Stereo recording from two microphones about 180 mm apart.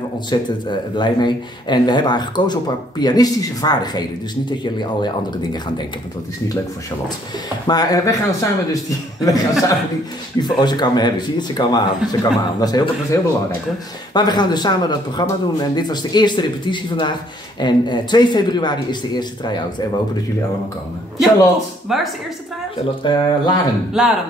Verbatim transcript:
Ontzettend uh, blij mee. En we hebben haar gekozen op haar pianistische vaardigheden. Dus niet dat jullie allerlei andere dingen gaan denken, want dat is niet leuk voor Charlotte. Maar uh, wij gaan samen dus die, wij gaan samen die, die oh, ze kan me hebben, zie je? Ze kan me aan, ze kan me aan. Dat is heel, dat is heel belangrijk hoor. Maar we gaan dus samen dat programma doen en dit was de eerste repetitie vandaag. En uh, twee februari is de eerste try-out en we hopen dat jullie allemaal komen. Ja, Charlotte. Waar is de eerste try-out? Charlotte, uh, Laren. Laren.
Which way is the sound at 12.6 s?
20° left (ahead or behind).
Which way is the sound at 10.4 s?
25° left (ahead or behind).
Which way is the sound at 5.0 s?
25° left (ahead or behind).